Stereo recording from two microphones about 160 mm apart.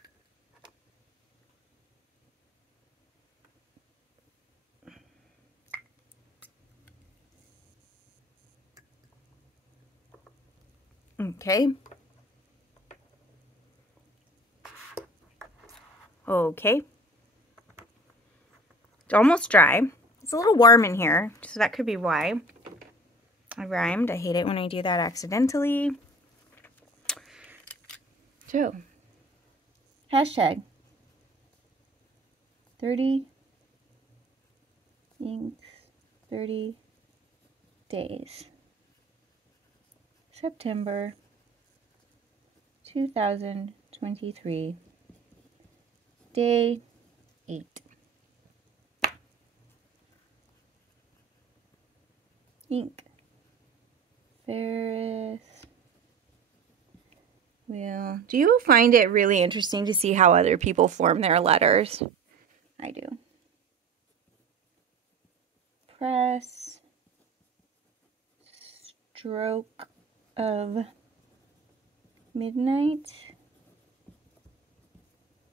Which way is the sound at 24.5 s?
35° left (ahead or behind).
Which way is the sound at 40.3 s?
40° right (ahead or behind).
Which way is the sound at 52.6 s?
40° right (ahead or behind).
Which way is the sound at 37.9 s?
35° right (ahead or behind).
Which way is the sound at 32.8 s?
35° right (ahead or behind).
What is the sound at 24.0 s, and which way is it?
Speech, 20° left (ahead or behind).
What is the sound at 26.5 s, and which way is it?
Vehicle, 10° left (ahead or behind).